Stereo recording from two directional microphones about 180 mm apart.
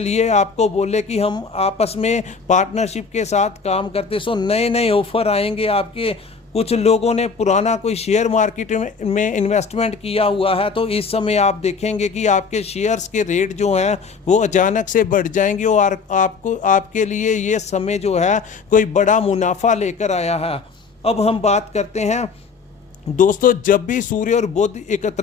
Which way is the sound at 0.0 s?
40° left (ahead or behind).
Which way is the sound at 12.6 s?
40° left (ahead or behind).